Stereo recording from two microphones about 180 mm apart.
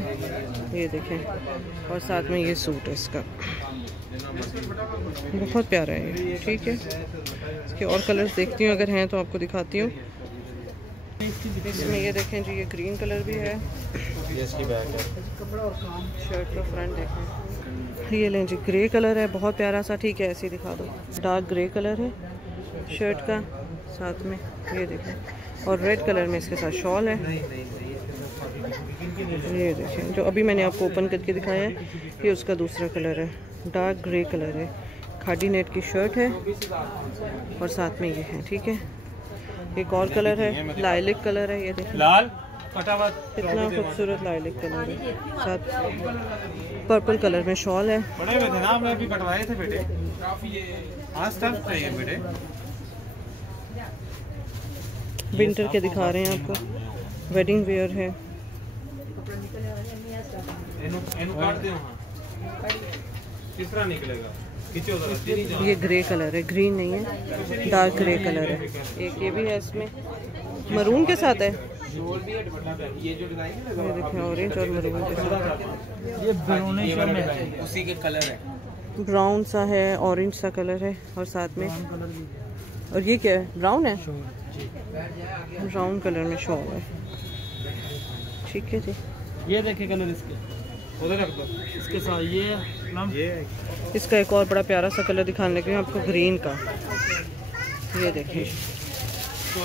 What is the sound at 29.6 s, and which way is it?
Speech, 5° right (ahead or behind).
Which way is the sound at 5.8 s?
5° right (ahead or behind).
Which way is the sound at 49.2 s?
15° right (ahead or behind).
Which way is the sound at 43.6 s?
Centre (ahead or behind).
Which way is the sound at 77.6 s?
65° right (ahead or behind).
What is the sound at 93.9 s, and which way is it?
Speech, 10° left (ahead or behind).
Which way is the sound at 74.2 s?
10° right (ahead or behind).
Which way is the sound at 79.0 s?
20° right (ahead or behind).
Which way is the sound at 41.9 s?
35° right (ahead or behind).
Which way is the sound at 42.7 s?
50° right (ahead or behind).